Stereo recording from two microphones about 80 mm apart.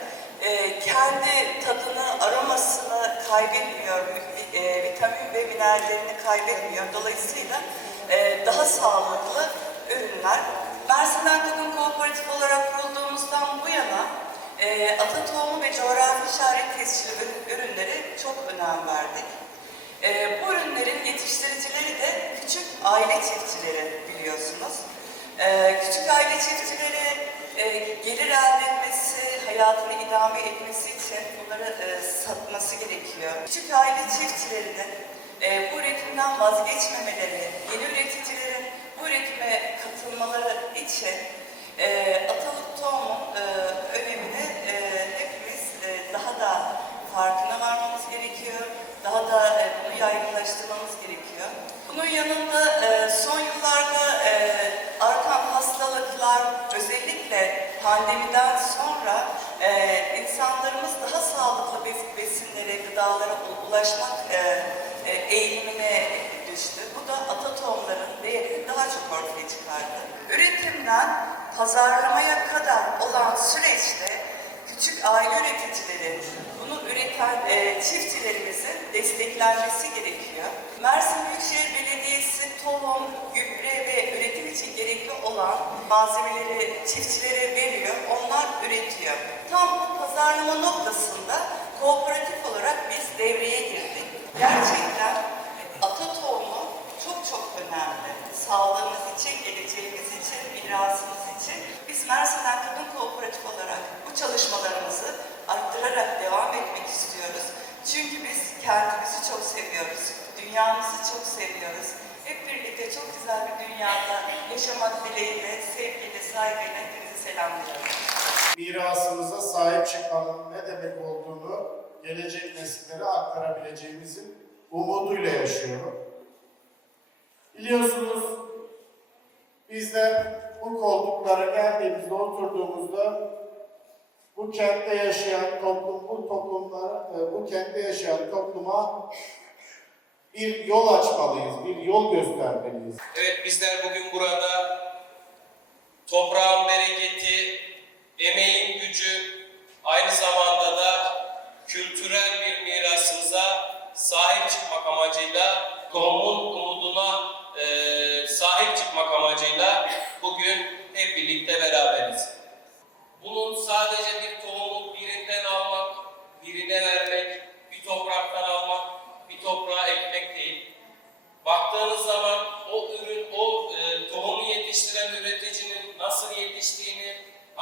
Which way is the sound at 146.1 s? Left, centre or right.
Right.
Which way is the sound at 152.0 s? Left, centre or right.
Right.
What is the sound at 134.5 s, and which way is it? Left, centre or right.
A man's voice, centre.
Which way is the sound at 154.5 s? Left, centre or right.
Centre.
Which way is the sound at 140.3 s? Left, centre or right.
Centre.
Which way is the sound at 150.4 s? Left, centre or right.
Right.